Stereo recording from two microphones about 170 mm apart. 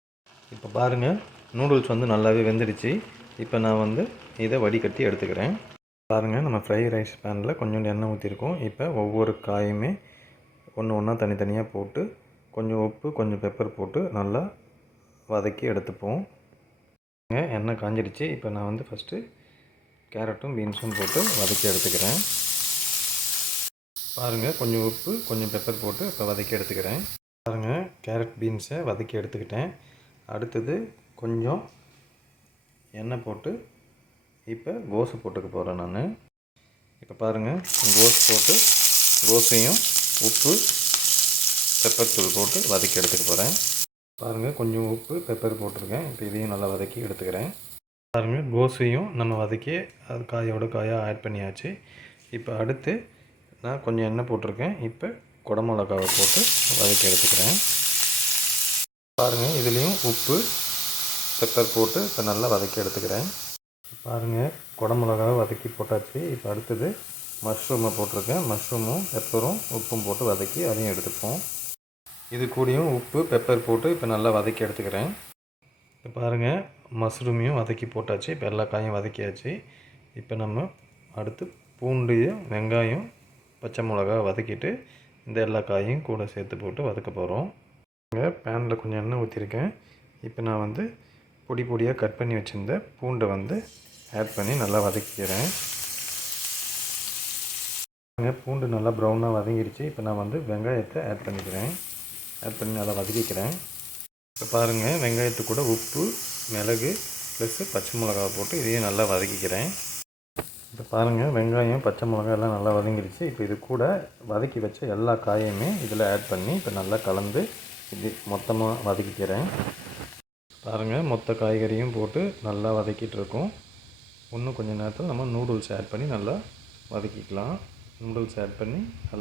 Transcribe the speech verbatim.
இப்போ பாருங்கள், நூடுல்ஸ் வந்து நல்லாவே வெந்துடுச்சு. இப்போ நான் வந்து இதை வடிகட்டி எடுத்துக்கிறேன். பாருங்கள், நம்ம ஃப்ரை ரைஸ் பேனில் கொஞ்சோண்டு எண்ணெய் ஊற்றிருக்கோம். இப்போ ஒவ்வொரு காயுமே ஒன்று ஒன்றா தனித்தனியாக போட்டு கொஞ்சம் உப்பு கொஞ்சம் பெப்பர் போட்டு நல்லா வதக்கி எடுத்துப்போம். எண்ணெய் காஞ்சிடுச்சு. இப்போ நான் வந்து ஃபஸ்ட்டு கேரட்டும் பீன்ஸும் போட்டு வதக்கி எடுத்துக்கிறேன். பாருங்கள், கொஞ்சம் உப்பு கொஞ்சம் பெப்பர் போட்டு இப்போ வதக்கி எடுத்துக்கிறேன். பாருங்கள், கேரட் பீன்ஸை வதக்கி எடுத்துக்கிட்டேன். அடுத்தது கொஞ்சம் எண்ணெய் போட்டு இப்போ கோஸு போட்டுக்க போகிறேன் நான். இப்போ பாருங்கள், கோஸ் போட்டு கோஸையும் உப்பு பெப்பர் தூள் போட்டு வதக்கி எடுத்துக்க போகிறேன். பாருங்கள், கொஞ்சம் உப்பு பெப்பர் போட்டிருக்கேன். இப்போ இதையும் நல்லா வதக்கி எடுத்துக்கிறேன். பாருங்கள், கோஸையும் நம்ம வதக்கி அது காயோட காயாக ஆட் பண்ணியாச்சு. இப்போ அடுத்து நான் கொஞ்சம் எண்ணெய் போட்டிருக்கேன். இப்போ குடமிளகாவை போட்டு வதக்கி எடுத்துக்கிறேன். பாருங்கள், இதுலேயும் உப்பு பெப்பர் போட்டு இப்போ நல்லா வதக்கி எடுத்துக்கிறேன். பாருங்கள், குடமிளகாவை வதக்கி போட்டாச்சு. இப்போ அடுத்தது மஷ்ரூமை போட்டிருக்கேன். மஷ்ரூமும் பெப்பரும் உப்பும் போட்டு வதக்கி அதையும் எடுத்துப்போம். இது கூடயும் உப்பு பெப்பர் போட்டு இப்போ நல்லா வதக்கி எடுத்துக்கிறேன். இப்போ பாருங்கள், மஷ்ரூமையும் வதக்கி போட்டாச்சு. இப்போ எல்லா காயும் வதக்கியாச்சு. இப்போ நம்ம அடுத்து பூண்டையும் வெங்காயம் பச்சை மிளகா வதக்கிட்டு இந்த எல்லா காயும் கூட சேர்த்து போட்டு வதக்க போகிறோம். பேனில் கொஞ்சம் எண்ணெய் ஊற்றிருக்கேன். இப்போ நான் வந்து பொடி பொடியாக கட் பண்ணி வச்சுருந்த பூண்டை வந்து ஆட் பண்ணி நல்லா வதக்கிக்கிறேன். பூண்டு நல்லா ப்ரௌனாக வதங்கிடுச்சு. இப்போ நான் வந்து வெங்காயத்தை ஆட் பண்ணிக்கிறேன். ஆட் பண்ணி நல்லா வதக்கிக்கிறேன். இப்போ பாருங்கள், வெங்காயத்து கூட உப்பு மிளகு ப்ளஸ்ஸு பச்சை மிளகாவை போட்டு இதையும் நல்லா வதக்கிக்கிறேன். இப்போ பாருங்கள், வெங்காயம் பச்சை மிளகா எல்லாம் நல்லா வதங்கிடுச்சு. இப்போ இது கூட வதக்கி வச்ச எல்லா காயுமே இதில் ஆட் பண்ணி இப்போ நல்லா கலந்து இது மொத்தமாக வதக்கிக்கிறேன். பாருங்கள், மொத்த காய்கறியும் போட்டு நல்லா வதக்கிட்டுருக்கோம். இன்னும் கொஞ்சம் நேரத்தில் நம்ம நூடுல்ஸ் ஆட் பண்ணி நல்லா வதக்கிக்கலாம். நூடுல்ஸ் ஆட் பண்ணி நல்லா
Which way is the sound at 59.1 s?
Centre (ahead or behind).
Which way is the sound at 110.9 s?
20° left (ahead or behind).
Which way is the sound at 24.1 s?
15° right (ahead or behind).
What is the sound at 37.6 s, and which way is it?
Speech, 10° left (ahead or behind).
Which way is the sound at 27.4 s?
5° left (ahead or behind).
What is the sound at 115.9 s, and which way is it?
Frying, 20° left (ahead or behind).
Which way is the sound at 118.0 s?
15° left (ahead or behind).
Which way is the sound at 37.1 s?
Centre (ahead or behind).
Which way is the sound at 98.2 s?
10° left (ahead or behind).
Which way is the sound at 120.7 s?
Centre (ahead or behind).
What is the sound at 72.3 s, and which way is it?
Speech, 5° left (ahead or behind).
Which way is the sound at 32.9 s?
10° left (ahead or behind).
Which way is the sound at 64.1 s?
15° left (ahead or behind).